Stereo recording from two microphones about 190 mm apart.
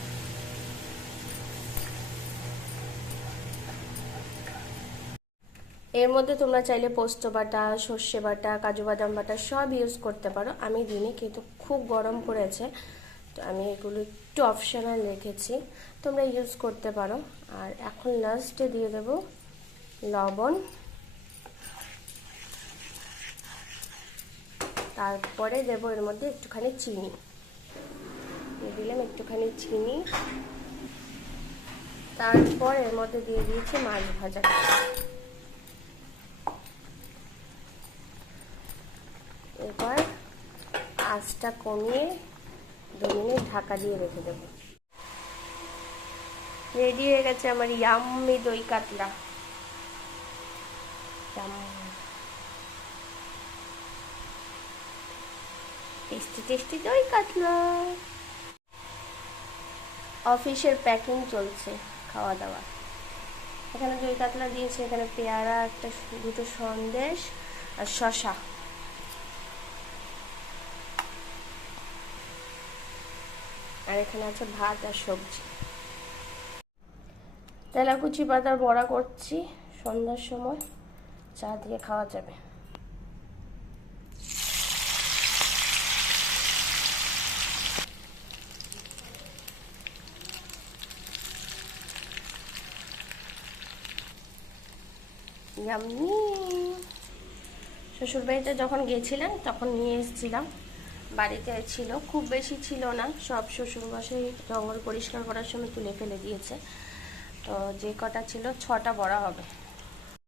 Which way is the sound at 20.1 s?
20° left (ahead or behind).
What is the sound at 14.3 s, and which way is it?
A woman's voice, 20° left (ahead or behind).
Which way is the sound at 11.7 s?
15° left (ahead or behind).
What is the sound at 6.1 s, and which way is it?
A woman's voice, 20° left (ahead or behind).